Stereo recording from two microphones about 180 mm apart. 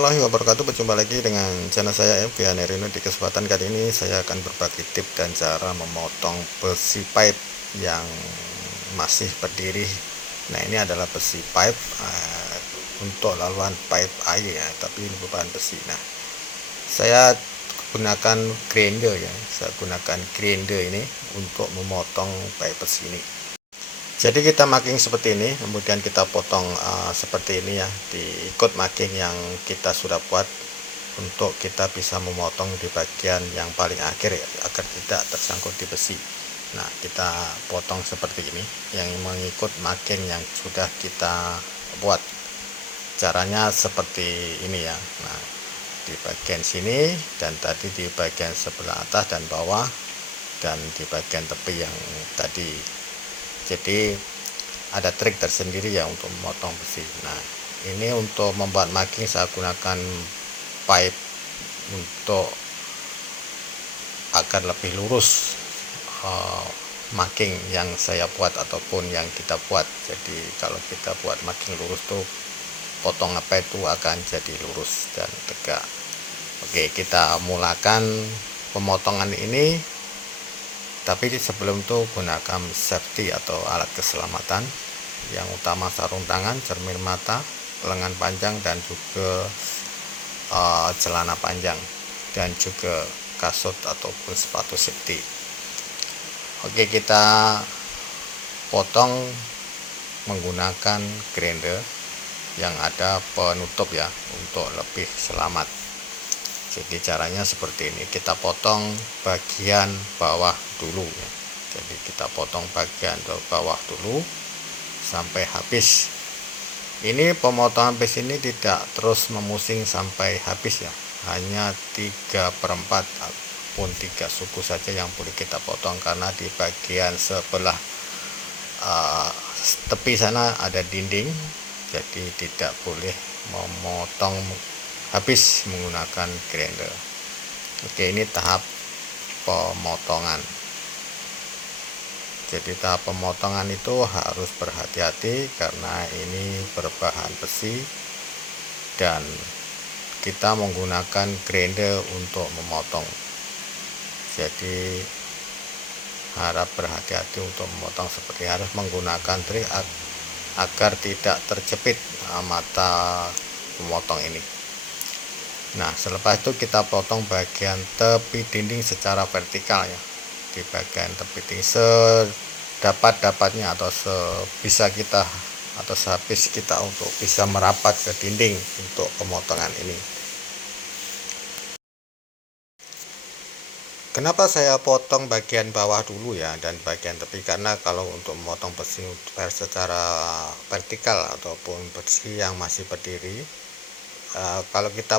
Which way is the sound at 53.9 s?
10° left (ahead or behind).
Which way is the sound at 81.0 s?
10° left (ahead or behind).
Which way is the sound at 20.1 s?
15° left (ahead or behind).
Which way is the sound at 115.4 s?
10° left (ahead or behind).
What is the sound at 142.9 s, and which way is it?
Speech, 15° left (ahead or behind).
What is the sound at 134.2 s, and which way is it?
Speech, 10° left (ahead or behind).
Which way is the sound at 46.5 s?
10° left (ahead or behind).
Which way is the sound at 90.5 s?
15° left (ahead or behind).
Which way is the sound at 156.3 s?
10° left (ahead or behind).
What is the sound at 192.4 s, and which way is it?
Speech, 15° left (ahead or behind).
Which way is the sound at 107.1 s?
10° left (ahead or behind).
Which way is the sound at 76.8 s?
10° left (ahead or behind).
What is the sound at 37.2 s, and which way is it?
Speech, 10° left (ahead or behind).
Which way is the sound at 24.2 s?
10° left (ahead or behind).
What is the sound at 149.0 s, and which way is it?
Speech, 10° left (ahead or behind).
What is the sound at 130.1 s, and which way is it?
Speech, 10° left (ahead or behind).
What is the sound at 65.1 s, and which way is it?
Speech, 5° left (ahead or behind).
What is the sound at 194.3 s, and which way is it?
Speech, 10° left (ahead or behind).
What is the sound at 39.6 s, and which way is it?
Speech, 15° left (ahead or behind).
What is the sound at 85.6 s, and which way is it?
Speech, 10° left (ahead or behind).